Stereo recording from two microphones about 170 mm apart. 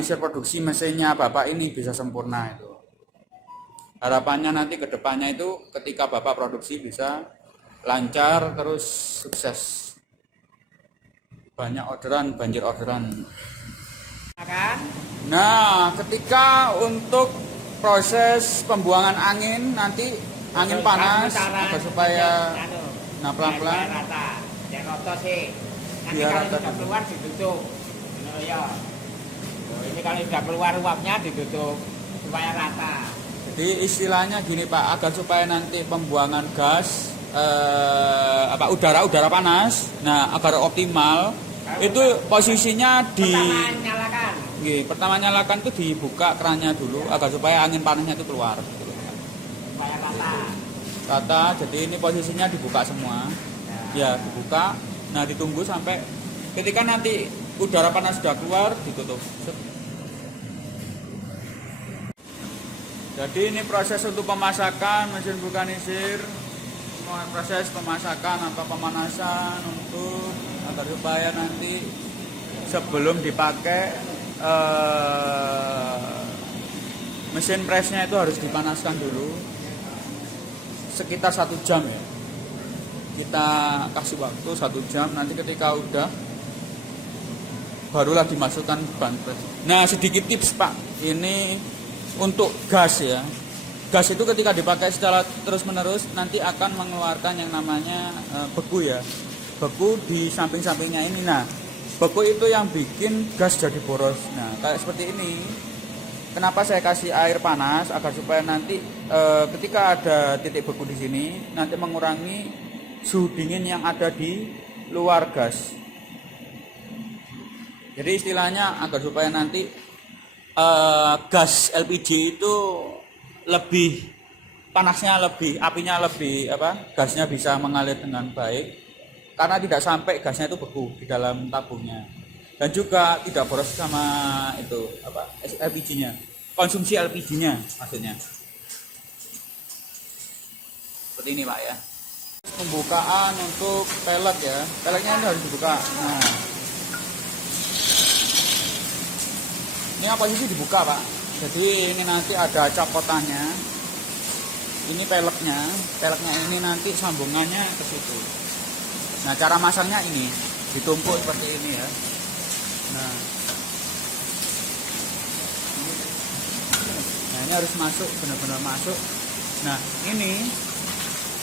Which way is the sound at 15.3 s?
25° right (ahead or behind).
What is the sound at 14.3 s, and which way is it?
Speech, 5° left (ahead or behind).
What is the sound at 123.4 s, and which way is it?
A man's voice, 40° right (ahead or behind).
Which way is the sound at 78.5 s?
25° right (ahead or behind).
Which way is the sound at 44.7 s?
30° right (ahead or behind).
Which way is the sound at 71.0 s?
20° right (ahead or behind).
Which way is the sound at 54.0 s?
30° right (ahead or behind).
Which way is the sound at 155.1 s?
30° right (ahead or behind).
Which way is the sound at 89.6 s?
35° right (ahead or behind).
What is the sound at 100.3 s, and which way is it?
A man's voice, 15° right (ahead or behind).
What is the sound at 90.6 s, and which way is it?
A man's voice, 15° right (ahead or behind).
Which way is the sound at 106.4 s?
20° right (ahead or behind).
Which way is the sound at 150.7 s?
20° right (ahead or behind).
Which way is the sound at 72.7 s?
5° right (ahead or behind).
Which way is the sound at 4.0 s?
25° right (ahead or behind).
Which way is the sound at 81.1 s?
20° right (ahead or behind).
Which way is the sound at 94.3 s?
25° right (ahead or behind).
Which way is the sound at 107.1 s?
15° right (ahead or behind).